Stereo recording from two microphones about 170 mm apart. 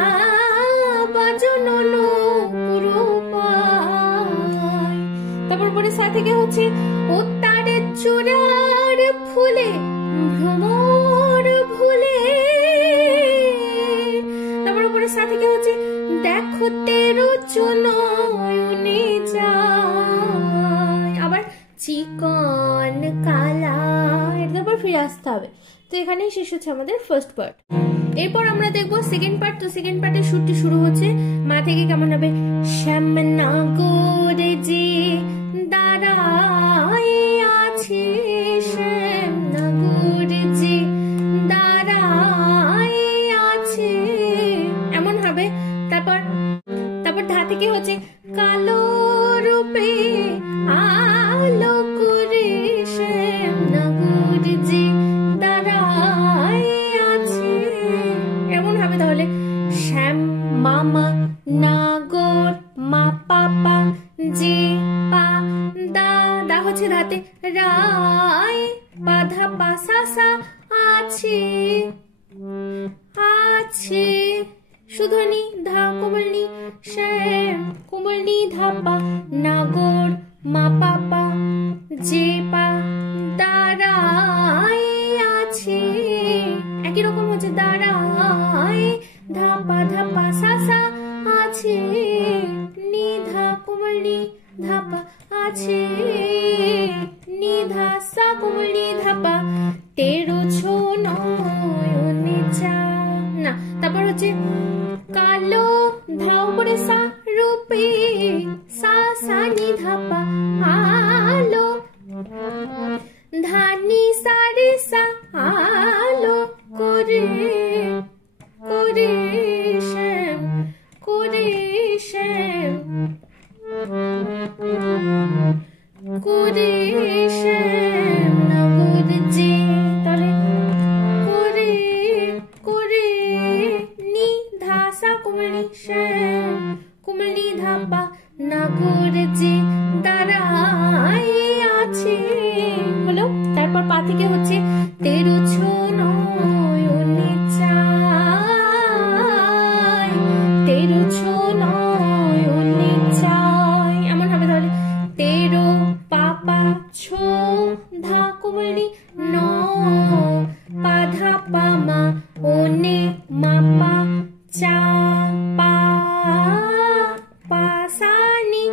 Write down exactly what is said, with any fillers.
তারপর পরে সাথে কি হচ্ছে ও তারে চূড়ার ফুলে ভ্রমর ভুলে। তারপর পরে সাথে কি হচ্ছে দেখো তেরো চুনয়নে যায়। আবার চিকন কালার, তারপর ফিরে আসতে হবে। তো এখানেই শেষ হচ্ছে আমাদের ফার্স্ট পার্ট। এরপর আমরা দেখবো সেকেন্ড পার্ট। তো সেকেন্ড পার্টের সুরটি শুরু হচ্ছে মা থেকে, কেমন হবে শ্যামনগরে যে দাঁড়ায় আছে, শ্যামনগরে যে দাঁড়ায় আছে, এমন হবে। তারপর তারপর ধা থেকে হচ্ছে কালো রূপে আলো করে, শ্যামনগরে যে দাঁড়ায় আছে, এমন হবে। তাহলে শ্যাম মামা নাগর মা পাপা যে পা দা, দা হচ্ছে ধাতে রায় বাধা পাসা সা আছে আছে, শুধনি ধা কোমলনি শ্যাম কোমলনি ধাপা নাগর মা পাপা যে পা দাঁড়ায় আছে, একই রকম হচ্ছে দাঁড়ায় ধাপা ধাপা সা সা আছে, নি ধা কোমলনি ধাপা আছে, নি ধা সা কোমলনি ধাপা তেরো ছো নয়নে যা না। তারপর হচ্ছে কালো ধা উপরে সা রূপে সা সা নি ধাপা আলো, ধানি সারে সা আলো করে করে শ্যাম করে শ্যাম করে শ্যাম নগর যে, তাহলে করে করে নি ধা সা কোমলনি শ্যাম কোমলনি ধাপা নগর যে দাঁড়ায় আছে, হলো। তারপর পা থেকে হচ্ছে তেরো ছো নয়নে চায়, তেরো ছো নয়নে চায়, এমন হবে। তাহলে তেরো পাপা ছো ধা কোমলনি ন পা ধা পা মা ওনে মা পা চা পা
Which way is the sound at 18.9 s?
45° left (ahead or behind).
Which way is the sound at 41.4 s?
50° left (ahead or behind).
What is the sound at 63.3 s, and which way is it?
Music, 35° left (ahead or behind).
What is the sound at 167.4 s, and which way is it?
Female singing, 50° left (ahead or behind).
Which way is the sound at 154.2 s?
55° left (ahead or behind).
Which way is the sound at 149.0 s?
50° left (ahead or behind).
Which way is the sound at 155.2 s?
50° left (ahead or behind).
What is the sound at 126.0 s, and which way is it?
Music, 30° left (ahead or behind).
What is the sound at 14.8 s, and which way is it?
Music, 50° left (ahead or behind).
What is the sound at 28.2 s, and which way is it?
A woman's voice, 50° left (ahead or behind).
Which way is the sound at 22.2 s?
55° left (ahead or behind).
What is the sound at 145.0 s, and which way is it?
Music, 50° left (ahead or behind).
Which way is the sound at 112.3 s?
25° left (ahead or behind).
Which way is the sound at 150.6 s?
40° left (ahead or behind).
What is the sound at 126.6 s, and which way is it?
Music, 50° left (ahead or behind).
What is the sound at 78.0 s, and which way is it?
Music, 35° left (ahead or behind).